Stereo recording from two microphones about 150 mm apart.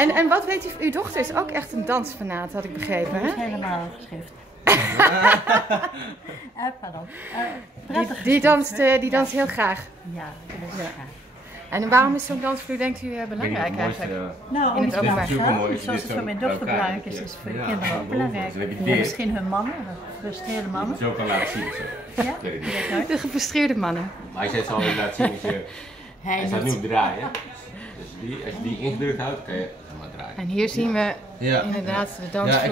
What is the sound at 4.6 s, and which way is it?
A woman's voice, 15° right (ahead or behind).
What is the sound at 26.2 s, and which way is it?
Speech, 60° left (ahead or behind).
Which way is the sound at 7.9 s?
10° right (ahead or behind).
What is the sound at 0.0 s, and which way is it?
A woman's voice, 15° right (ahead or behind).